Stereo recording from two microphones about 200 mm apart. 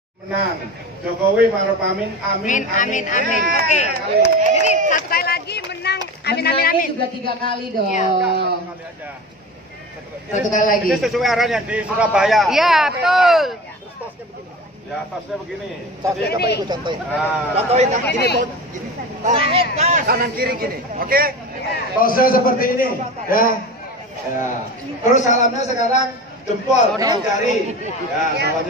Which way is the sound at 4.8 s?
45° left (ahead or behind).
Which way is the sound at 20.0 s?
50° right (ahead or behind).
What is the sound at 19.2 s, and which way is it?
Speech, 30° right (ahead or behind).